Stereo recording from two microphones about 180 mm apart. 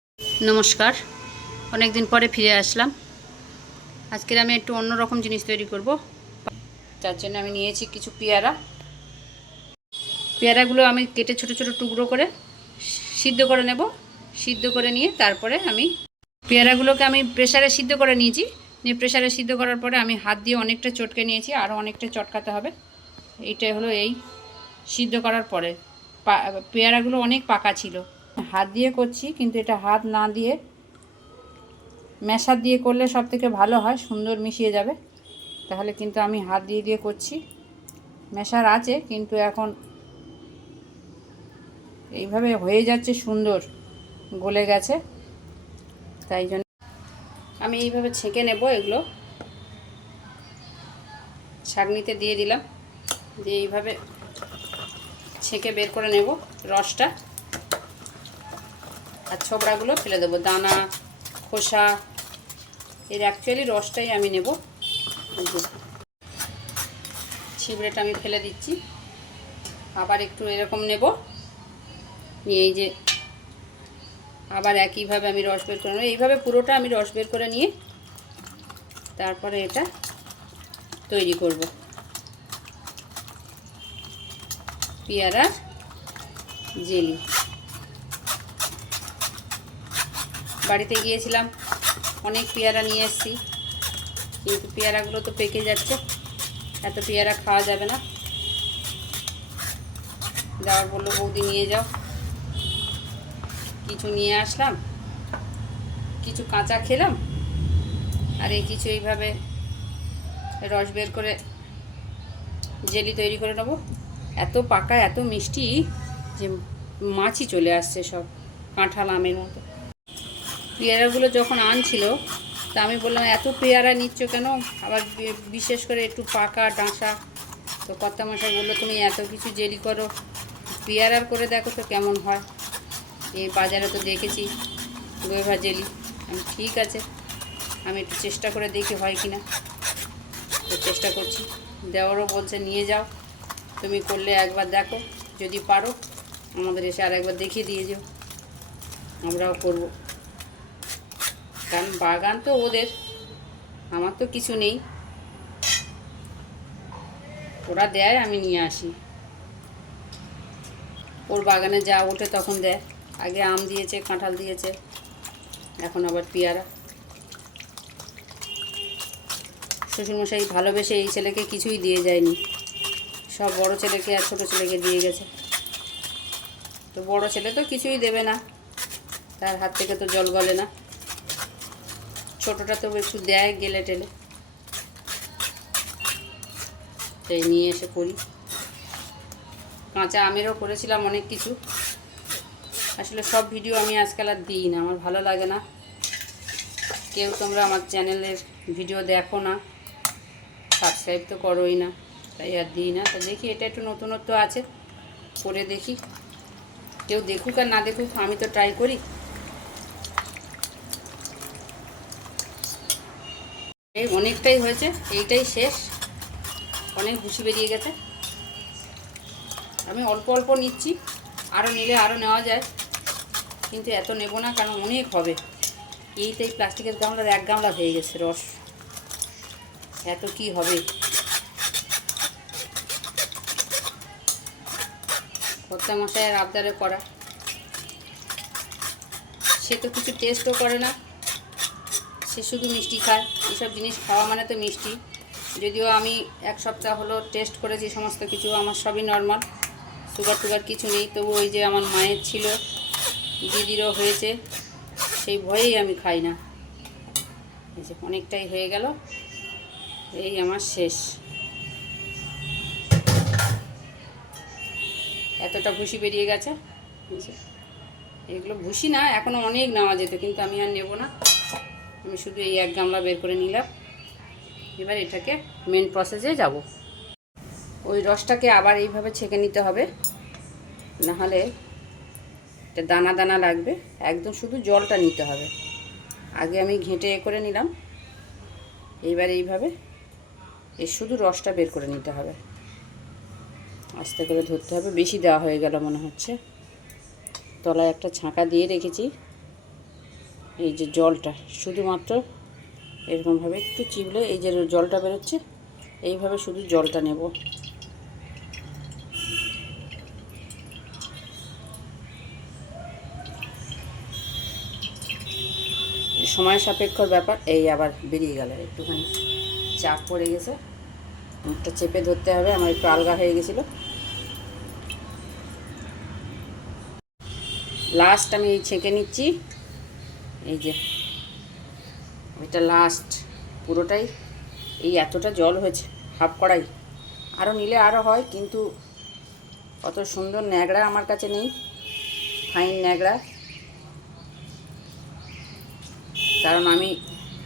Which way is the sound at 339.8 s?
50° left (ahead or behind).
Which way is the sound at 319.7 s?
60° left (ahead or behind).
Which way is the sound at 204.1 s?
55° left (ahead or behind).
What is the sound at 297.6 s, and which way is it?
Speech, 35° left (ahead or behind).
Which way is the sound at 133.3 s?
45° left (ahead or behind).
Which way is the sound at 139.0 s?
50° left (ahead or behind).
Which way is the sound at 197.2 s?
55° left (ahead or behind).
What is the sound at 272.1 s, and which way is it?
A woman's voice, 50° left (ahead or behind).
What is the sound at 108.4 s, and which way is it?
Speech, 45° left (ahead or behind).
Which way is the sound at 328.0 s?
45° left (ahead or behind).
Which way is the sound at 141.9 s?
50° left (ahead or behind).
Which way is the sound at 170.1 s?
45° left (ahead or behind).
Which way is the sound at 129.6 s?
45° left (ahead or behind).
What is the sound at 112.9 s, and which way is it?
A woman's voice, 40° left (ahead or behind).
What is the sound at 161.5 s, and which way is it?
Speech, 45° left (ahead or behind).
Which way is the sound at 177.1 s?
45° left (ahead or behind).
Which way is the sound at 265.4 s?
45° left (ahead or behind).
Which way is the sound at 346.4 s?
50° left (ahead or behind).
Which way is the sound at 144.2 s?
50° left (ahead or behind).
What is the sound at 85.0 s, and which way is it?
Speech, 45° left (ahead or behind).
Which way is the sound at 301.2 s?
35° left (ahead or behind).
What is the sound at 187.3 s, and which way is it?
A woman's voice, 55° left (ahead or behind).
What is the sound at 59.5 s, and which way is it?
A woman's voice, 45° left (ahead or behind).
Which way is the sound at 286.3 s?
55° left (ahead or behind).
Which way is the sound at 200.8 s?
55° left (ahead or behind).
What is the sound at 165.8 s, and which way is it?
Speech, 45° left (ahead or behind).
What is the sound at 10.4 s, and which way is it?
Speech, 5° left (ahead or behind).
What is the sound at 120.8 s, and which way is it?
Speech, 45° left (ahead or behind).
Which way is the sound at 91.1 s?
45° left (ahead or behind).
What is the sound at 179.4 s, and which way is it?
Speech, 50° left (ahead or behind).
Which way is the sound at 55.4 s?
45° left (ahead or behind).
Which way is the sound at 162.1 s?
50° left (ahead or behind).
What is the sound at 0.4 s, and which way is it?
Speech, 5° left (ahead or behind).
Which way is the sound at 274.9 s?
45° left (ahead or behind).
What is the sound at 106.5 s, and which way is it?
Speech, 50° left (ahead or behind).